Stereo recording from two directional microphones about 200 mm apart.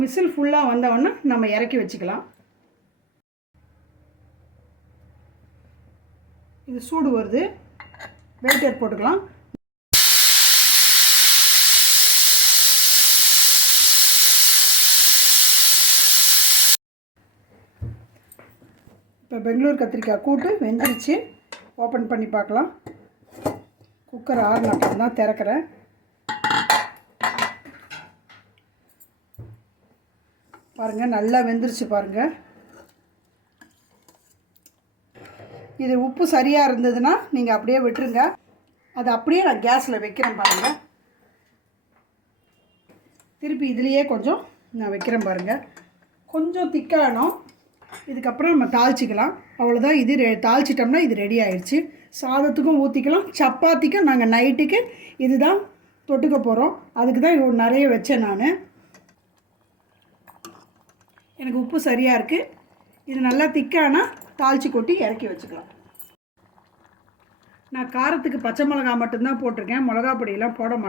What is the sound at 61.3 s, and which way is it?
Speech, 55° right (ahead or behind).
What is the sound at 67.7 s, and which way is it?
Speech, 40° right (ahead or behind).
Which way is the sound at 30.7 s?
50° right (ahead or behind).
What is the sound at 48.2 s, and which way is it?
Speech, 55° right (ahead or behind).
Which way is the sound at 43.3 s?
50° right (ahead or behind).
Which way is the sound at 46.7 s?
50° right (ahead or behind).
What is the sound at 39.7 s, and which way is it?
A woman's voice, 50° right (ahead or behind).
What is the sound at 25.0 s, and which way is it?
A woman's voice, 50° right (ahead or behind).